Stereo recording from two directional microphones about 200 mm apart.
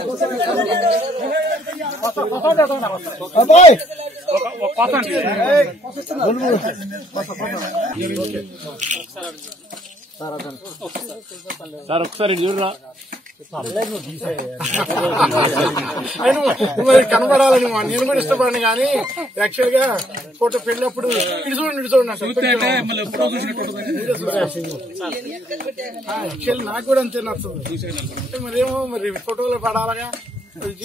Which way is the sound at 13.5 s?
Centre (ahead or behind).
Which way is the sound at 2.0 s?
15° left (ahead or behind).